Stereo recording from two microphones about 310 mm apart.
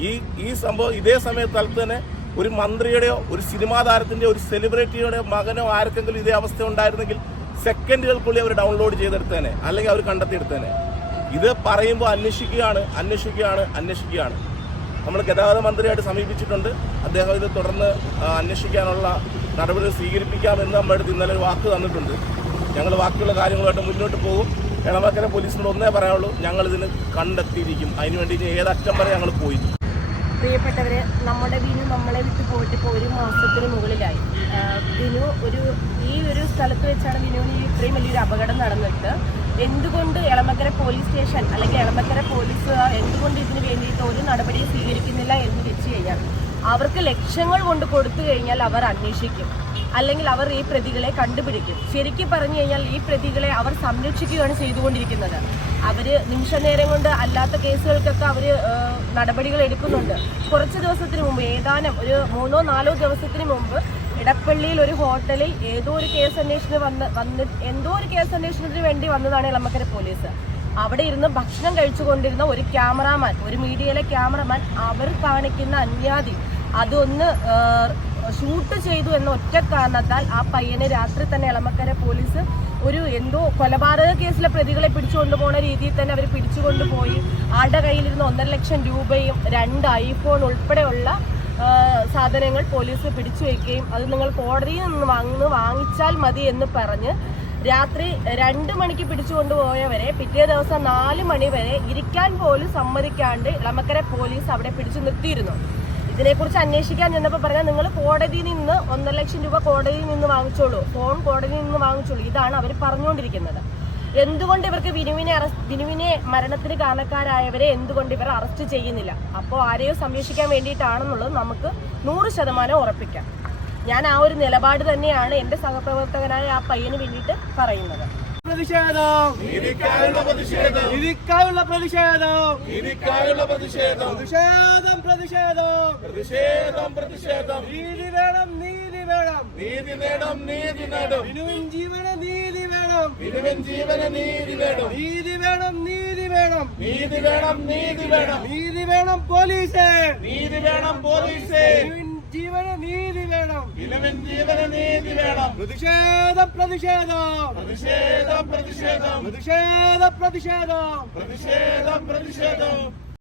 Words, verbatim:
ഈ ഈ സംഭവം ഇതേ സമയത്ത് തന്നെ ഒരു മന്ത്രിയുടെയോ ഒരു സിനിമാ താരത്തിൻ്റെയോ ഒരു സെലിബ്രിറ്റിയുടെയോ മകനോ ആർക്കെങ്കിലും ഇതേ അവസ്ഥ ഉണ്ടായിരുന്നെങ്കിൽ സെക്കൻഡുകൾക്കുള്ളിൽ അവർ ഡൗൺലോഡ് ചെയ്തെടുത്തേനെ, അല്ലെങ്കിൽ അവർ കണ്ടെത്തിയെടുത്തേനെ. ഇത് പറയുമ്പോൾ അന്വേഷിക്കുകയാണ് അന്വേഷിക്കുകയാണ് അന്വേഷിക്കുകയാണ് നമ്മൾ ഗതാഗത മന്ത്രിയായിട്ട് സമീപിച്ചിട്ടുണ്ട്. അദ്ദേഹം ഇത് തുടർന്ന് അന്വേഷിക്കാനുള്ള നടപടികൾ സ്വീകരിപ്പിക്കാമെന്ന് നമ്മുടെ അടുത്ത് ഇന്നലെ ഒരു വാക്ക് തന്നിട്ടുണ്ട്. ഞങ്ങൾ ബാക്കിയുള്ള കാര്യങ്ങളുമായിട്ട് മുന്നോട്ട് പോകും. എളമക്കര പോലീസിനോട് ഒന്നേ പറയാനുള്ളൂ, ഞങ്ങളിതിന് കണ്ടെത്തിയിരിക്കും. അതിനുവേണ്ടി ഏതറ്റം വരെ ഞങ്ങൾ പോയി. പ്രിയപ്പെട്ടവരെ, നമ്മുടെ വിനു നമ്മളെ വിട്ട് പോയിട്ട് ഇപ്പോൾ ഒരു മാസത്തിന് മുകളിലായി. വിനു ഒരു ഈ ഒരു സ്ഥലത്ത് വെച്ചാണ് വിനുവിന് ഇത്രയും വലിയൊരു അപകടം നടന്നിട്ട് എന്തുകൊണ്ട് എളമക്കര പോലീസ് സ്റ്റേഷൻ അല്ലെങ്കിൽ എളമക്കര പോലീസ് എന്തുകൊണ്ട് ഇതിന് വേണ്ടിയിട്ട് ഒരു നടപടിയും സ്വീകരിക്കുന്നില്ല എന്ന് വെച്ച് കഴിഞ്ഞാൽ അവർക്ക് ലക്ഷങ്ങൾ കൊണ്ട് കൊടുത്തു കഴിഞ്ഞാൽ അവർ അന്വേഷിക്കും, അല്ലെങ്കിൽ അവർ ഈ പ്രതികളെ കണ്ടുപിടിക്കും. ശരിക്കും പറഞ്ഞു കഴിഞ്ഞാൽ ഈ പ്രതികളെ അവർ സംരക്ഷിക്കുകയാണ് ചെയ്തുകൊണ്ടിരിക്കുന്നത്. അവർ നിമിഷ നേരം കൊണ്ട് അല്ലാത്ത കേസുകൾക്കൊക്കെ അവർ നടപടികൾ എടുക്കുന്നുണ്ട്. കുറച്ച് ദിവസത്തിന് മുമ്പ്, ഏതാനും ഒരു മൂന്നോ നാലോ ദിവസത്തിന് മുമ്പ് ഇടപ്പള്ളിയിൽ ഒരു ഹോട്ടലിൽ ഏതോ ഒരു കേസ് അന്വേഷണം വന്ന് വന്ന് എന്തോ ഒരു കേസ് അന്വേഷണത്തിന് വേണ്ടി വന്നതാണ് എളമക്കര പോലീസ്. അവിടെ ഇരുന്ന് ഭക്ഷണം കഴിച്ചുകൊണ്ടിരുന്ന ഒരു ക്യാമറാമാൻ, ഒരു മീഡിയയിലെ ക്യാമറമാൻ അവർ കാണിക്കുന്ന അന്യാതി അതൊന്ന് ഷൂട്ട് ചെയ്തു എന്ന ഒറ്റ കാരണത്താൽ ആ പയ്യനെ രാത്രി തന്നെ എളമക്കര പോലീസ് ഒരു എന്തോ കൊലപാതക കേസിലെ പ്രതികളെ പിടിച്ചുകൊണ്ട് പോകുന്ന രീതിയിൽ തന്നെ അവർ പിടിച്ചുകൊണ്ടുപോയി. ആളുടെ കയ്യിലിരുന്ന ഒന്നര ലക്ഷം രൂപയും രണ്ട് ഐഫോൺ ഉൾപ്പെടെയുള്ള സാധനങ്ങൾ പോലീസ് പിടിച്ചു വയ്ക്കുകയും അത് നിങ്ങൾ കോടതിയിൽ നിന്ന് വാങ്ങുന്നു വാങ്ങിച്ചാൽ മതി എന്ന് പറഞ്ഞ് രാത്രി രണ്ട് മണിക്ക് പിടിച്ചുകൊണ്ടുപോയവരെ പിറ്റേ ദിവസം നാല് മണി വരെ ഇരിക്കാൻ പോലും സമ്മതിക്കാണ്ട് എളമക്കര പോലീസ് അവിടെ പിടിച്ചു നിർത്തിയിരുന്നു. ഇതിനെക്കുറിച്ച് അന്വേഷിക്കാൻ ചെന്നപ്പോൾ പറഞ്ഞാൽ നിങ്ങൾ കോടതിയിൽ നിന്ന് ഒന്നര ലക്ഷം രൂപ കോടതിയിൽ നിന്ന് വാങ്ങിച്ചോളൂ, ഫോൺ കോടതിയിൽ നിന്ന് വാങ്ങിച്ചോളൂ. ഇതാണ് അവർ പറഞ്ഞുകൊണ്ടിരിക്കുന്നത്. എന്തുകൊണ്ട് ഇവർക്ക് വിനുവിനെ അറസ്റ്റ് വിനുവിനെ മരണത്തിന് കാരണക്കാരായവരെ എന്തുകൊണ്ട് ഇവർ അറസ്റ്റ് ചെയ്യുന്നില്ല? അപ്പോൾ ആരെയോ സംരക്ഷിക്കാൻ വേണ്ടിയിട്ടാണെന്നുള്ളത് നമുക്ക് നൂറ് ശതമാനം ഉറപ്പിക്കാം. ഞാൻ ആ ഒരു നിലപാട് തന്നെയാണ് എൻ്റെ സഹപ്രവർത്തകനായ ആ പയ്യന് വേണ്ടിയിട്ട് പറയുന്നത്. പ്രതിഷേധം പ്രതിഷേധം പ്രതിഷേധം പ്രതിഷേധം പ്രതിഷേധം നീതി വേണം നീതി വേണം നീതി നേടും നീതി നേടും വിനുവിൻ ജീവന നീതി വേണം വിനുവിൻ ജീവന നീതി വേണം നീതി വേണം നീതി വേണം നീതി വേണം നീതി വേണം നീതി വേണം പോലീസ് നീതി വേണം പോലീസ് ജീവന നീതി വേണം വിനുവിൻ ജീവന നീതി വേണം പ്രതിഷേധം പ്രതിഷേധം പ്രതിഷേധം പ്രതിഷേധം പ്രതിഷേധം പ്രതിഷേധം പ്രതിഷേധം പ്രതിഷേധം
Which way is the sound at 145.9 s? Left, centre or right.
Centre.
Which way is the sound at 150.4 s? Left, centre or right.
Left.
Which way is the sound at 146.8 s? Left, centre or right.
Centre.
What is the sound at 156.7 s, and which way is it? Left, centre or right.
A man's voice, centre.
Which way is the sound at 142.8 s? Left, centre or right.
Right.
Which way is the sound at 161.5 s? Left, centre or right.
Left.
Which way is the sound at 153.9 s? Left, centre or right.
Left.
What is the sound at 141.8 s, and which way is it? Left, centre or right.
Music, right.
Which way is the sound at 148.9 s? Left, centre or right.
Centre.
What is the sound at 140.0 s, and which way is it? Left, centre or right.
Music, centre.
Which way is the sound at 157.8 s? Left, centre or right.
Left.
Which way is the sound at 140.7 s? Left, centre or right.
Centre.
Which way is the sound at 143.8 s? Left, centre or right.
Centre.